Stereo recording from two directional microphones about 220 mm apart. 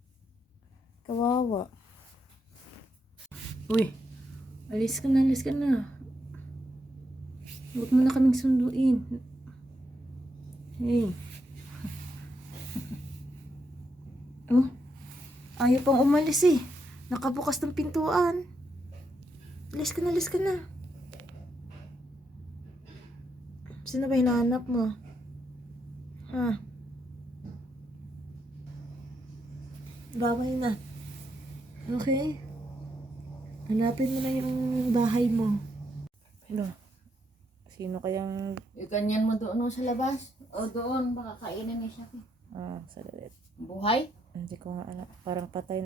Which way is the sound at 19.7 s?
Centre (ahead or behind).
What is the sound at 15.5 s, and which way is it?
Speech, centre (ahead or behind).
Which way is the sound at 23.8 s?
Centre (ahead or behind).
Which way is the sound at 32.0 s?
20° right (ahead or behind).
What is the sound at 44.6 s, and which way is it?
Speech, 30° right (ahead or behind).